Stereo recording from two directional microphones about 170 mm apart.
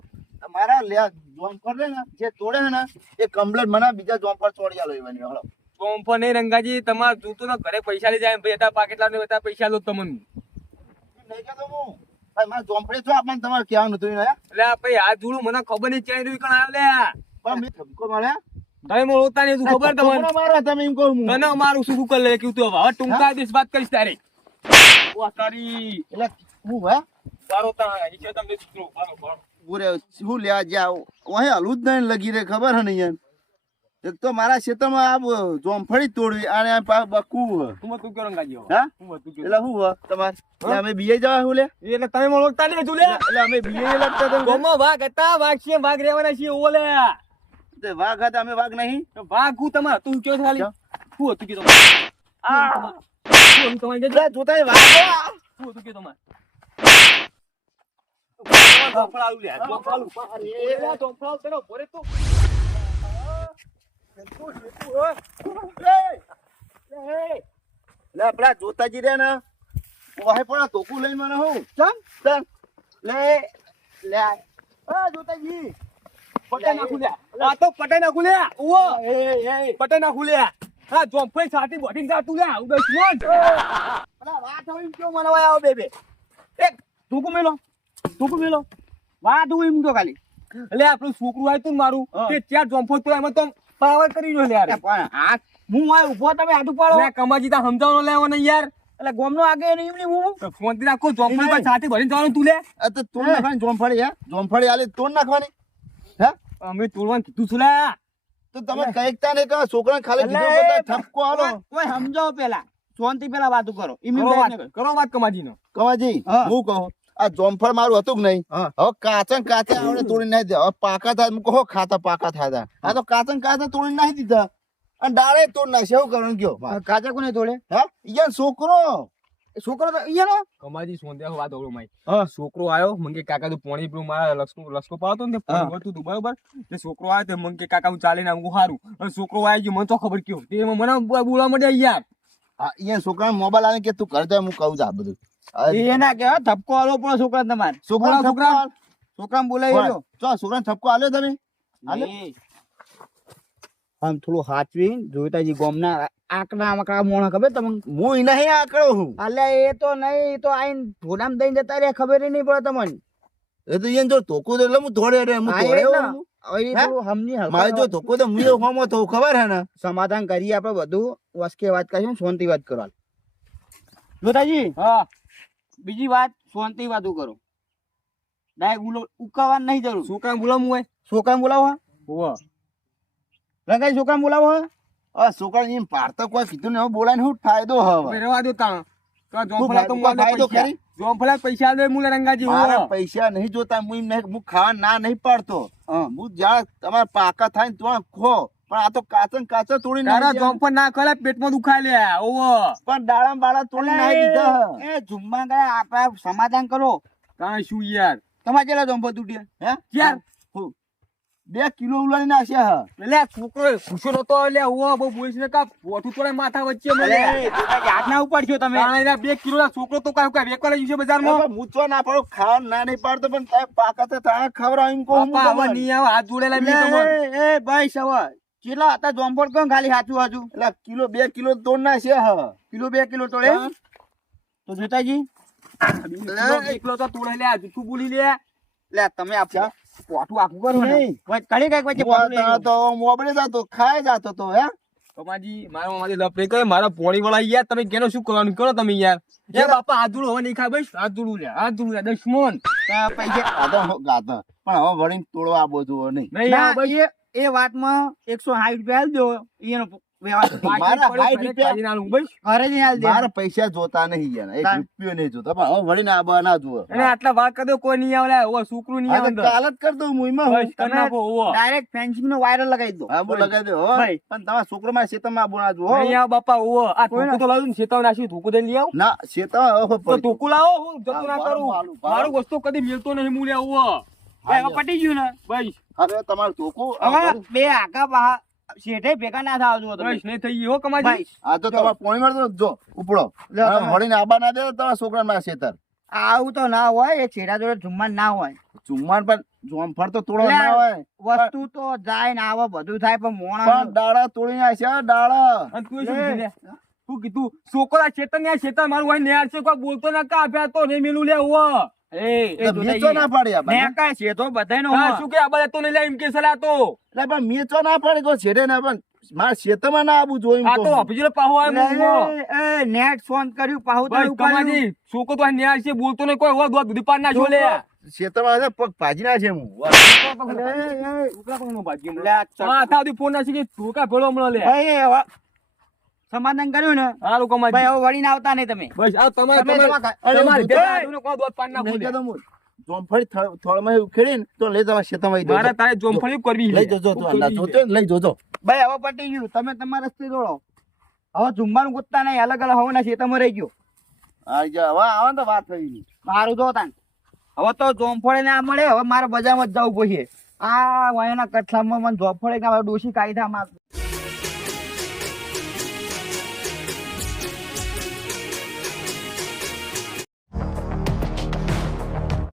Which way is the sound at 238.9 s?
5° right (ahead or behind).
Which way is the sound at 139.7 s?
10° left (ahead or behind).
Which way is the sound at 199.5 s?
10° right (ahead or behind).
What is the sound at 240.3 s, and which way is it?
Speech, 10° left (ahead or behind).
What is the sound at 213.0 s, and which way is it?
Speech, 10° left (ahead or behind).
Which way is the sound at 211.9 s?
35° right (ahead or behind).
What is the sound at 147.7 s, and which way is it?
A man's voice, 10° right (ahead or behind).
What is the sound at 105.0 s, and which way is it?
Speech, 15° right (ahead or behind).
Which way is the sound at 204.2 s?
35° right (ahead or behind).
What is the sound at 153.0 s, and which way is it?
Horse, 15° left (ahead or behind).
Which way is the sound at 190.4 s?
25° right (ahead or behind).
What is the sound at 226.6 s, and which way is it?
Speech, centre (ahead or behind).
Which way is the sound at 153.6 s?
10° right (ahead or behind).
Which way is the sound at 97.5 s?
Centre (ahead or behind).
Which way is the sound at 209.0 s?
35° right (ahead or behind).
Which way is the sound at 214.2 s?
10° left (ahead or behind).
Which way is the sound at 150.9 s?
15° left (ahead or behind).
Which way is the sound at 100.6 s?
10° left (ahead or behind).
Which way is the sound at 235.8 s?
15° left (ahead or behind).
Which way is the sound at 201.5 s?
10° left (ahead or behind).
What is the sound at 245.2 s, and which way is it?
Speech, 10° left (ahead or behind).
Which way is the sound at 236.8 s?
15° left (ahead or behind).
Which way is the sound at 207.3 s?
10° left (ahead or behind).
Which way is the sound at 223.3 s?
10° right (ahead or behind).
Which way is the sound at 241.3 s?
5° left (ahead or behind).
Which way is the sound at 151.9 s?
Centre (ahead or behind).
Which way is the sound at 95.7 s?
35° right (ahead or behind).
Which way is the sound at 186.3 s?
10° right (ahead or behind).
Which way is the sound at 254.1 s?
30° right (ahead or behind).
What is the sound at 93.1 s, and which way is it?
Speech, 20° right (ahead or behind).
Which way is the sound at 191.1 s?
15° left (ahead or behind).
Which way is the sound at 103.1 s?
Centre (ahead or behind).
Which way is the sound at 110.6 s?
10° right (ahead or behind).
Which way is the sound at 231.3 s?
40° right (ahead or behind).